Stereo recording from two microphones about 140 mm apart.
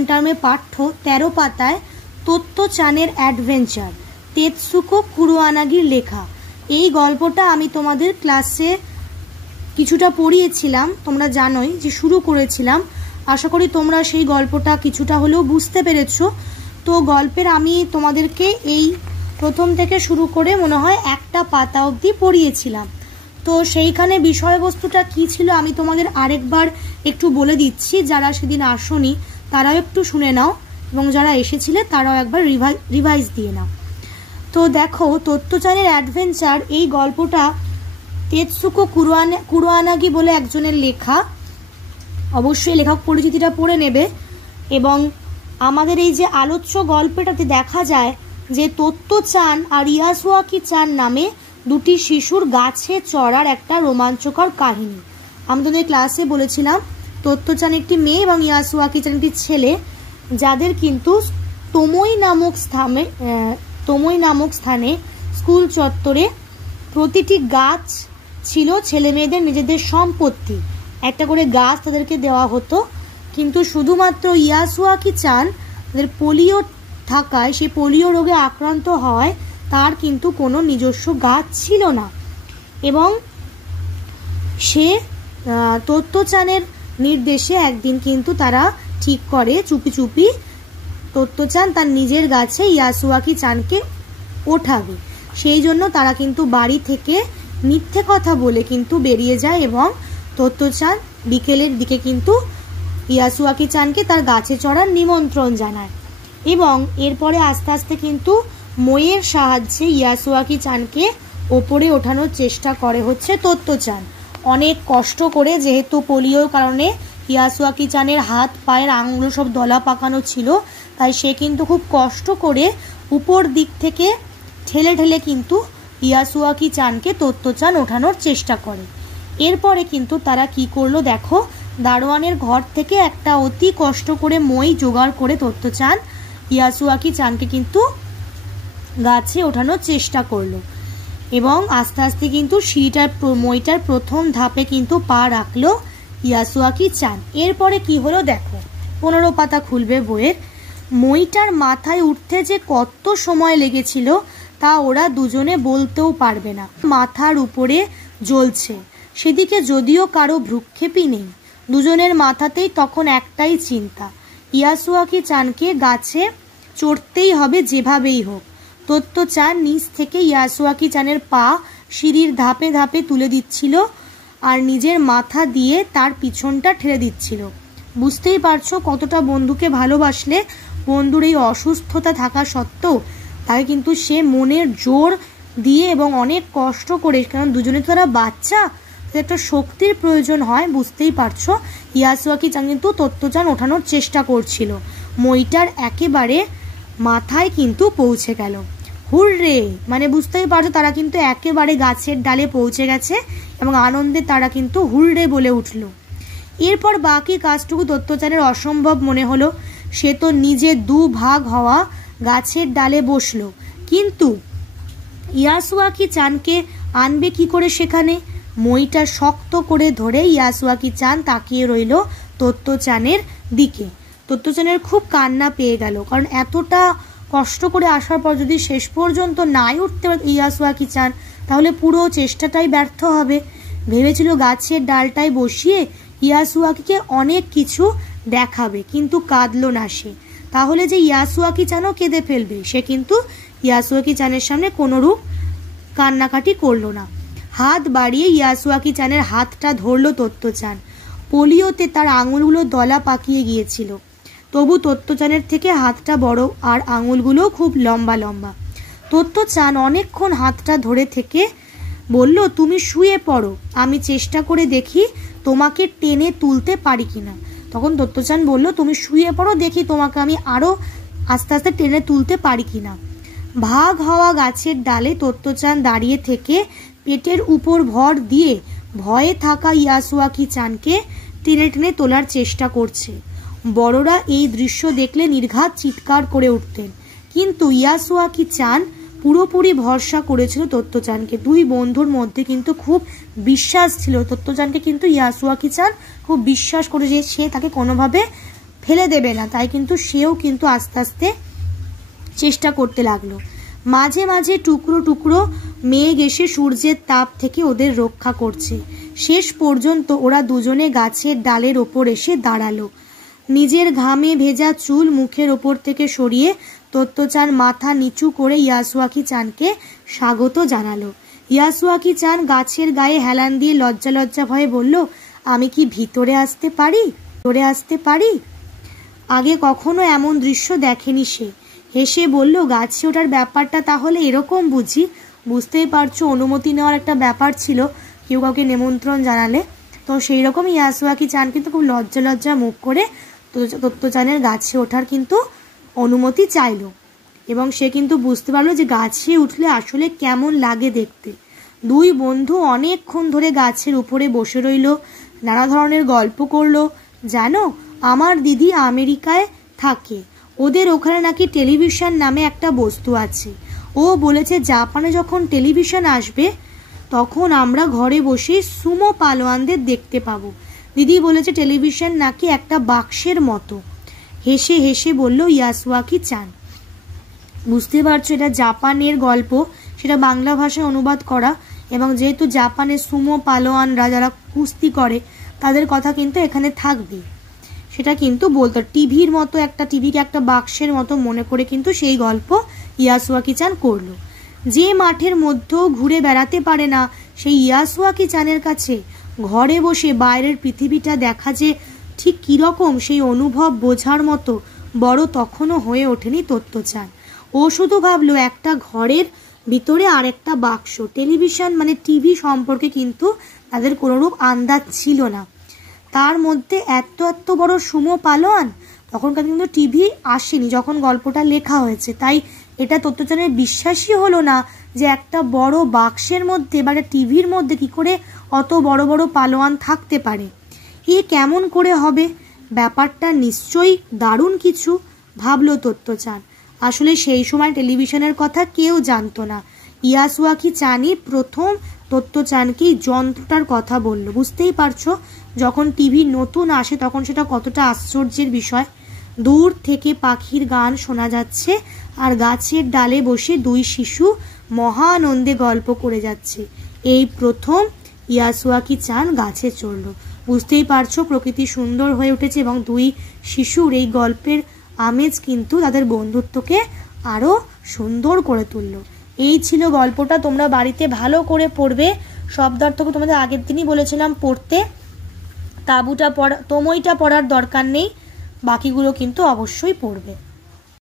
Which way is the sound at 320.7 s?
30° left (ahead or behind).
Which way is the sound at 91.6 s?
30° left (ahead or behind).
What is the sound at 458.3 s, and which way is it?
A woman's voice, 30° left (ahead or behind).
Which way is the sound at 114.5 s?
35° left (ahead or behind).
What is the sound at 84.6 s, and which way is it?
A woman's voice, 35° left (ahead or behind).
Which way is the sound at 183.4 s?
30° left (ahead or behind).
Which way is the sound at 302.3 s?
25° left (ahead or behind).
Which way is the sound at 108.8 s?
35° left (ahead or behind).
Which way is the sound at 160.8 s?
30° left (ahead or behind).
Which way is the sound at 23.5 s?
30° left (ahead or behind).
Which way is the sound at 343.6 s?
25° left (ahead or behind).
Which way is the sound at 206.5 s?
30° left (ahead or behind).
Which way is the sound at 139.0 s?
35° left (ahead or behind).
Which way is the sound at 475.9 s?
35° left (ahead or behind).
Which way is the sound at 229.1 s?
25° left (ahead or behind).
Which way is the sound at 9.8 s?
30° left (ahead or behind).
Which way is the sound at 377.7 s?
30° left (ahead or behind).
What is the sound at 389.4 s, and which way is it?
Speech, 25° left (ahead or behind).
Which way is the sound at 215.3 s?
30° left (ahead or behind).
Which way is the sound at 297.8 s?
20° left (ahead or behind).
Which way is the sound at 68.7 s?
35° left (ahead or behind).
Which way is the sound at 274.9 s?
30° left (ahead or behind).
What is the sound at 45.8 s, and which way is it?
A woman's voice, 40° left (ahead or behind).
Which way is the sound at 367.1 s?
25° left (ahead or behind).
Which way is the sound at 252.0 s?
30° left (ahead or behind).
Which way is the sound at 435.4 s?
25° left (ahead or behind).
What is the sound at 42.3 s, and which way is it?
Speech, 30° left (ahead or behind).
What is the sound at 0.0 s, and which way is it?
A woman's voice, 35° left (ahead or behind).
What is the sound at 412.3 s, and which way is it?
Speech, 20° left (ahead or behind).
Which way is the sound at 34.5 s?
30° left (ahead or behind).